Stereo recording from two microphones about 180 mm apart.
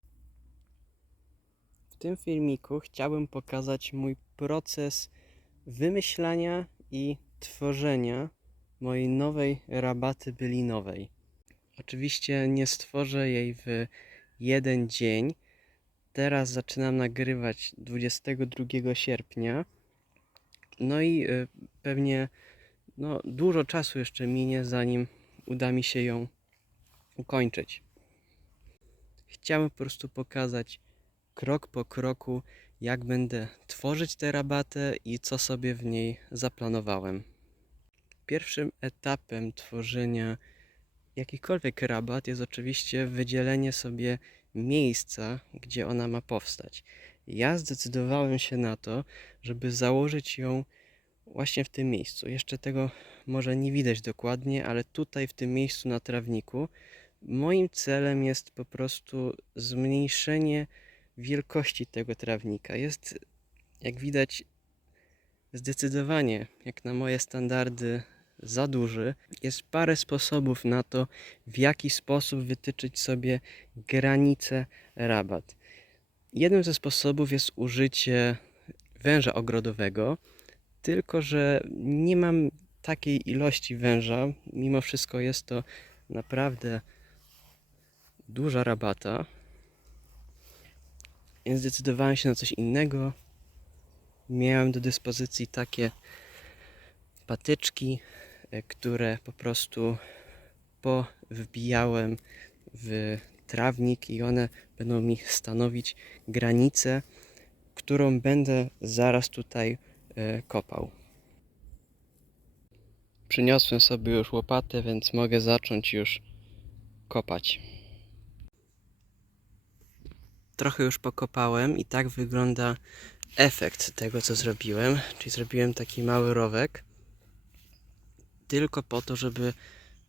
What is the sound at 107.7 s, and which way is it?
Speech, 5° right (ahead or behind).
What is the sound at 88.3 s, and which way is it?
Speech, centre (ahead or behind).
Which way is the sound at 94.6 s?
5° right (ahead or behind).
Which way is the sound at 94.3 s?
20° left (ahead or behind).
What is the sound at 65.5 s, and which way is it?
Speech, centre (ahead or behind).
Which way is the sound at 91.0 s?
5° left (ahead or behind).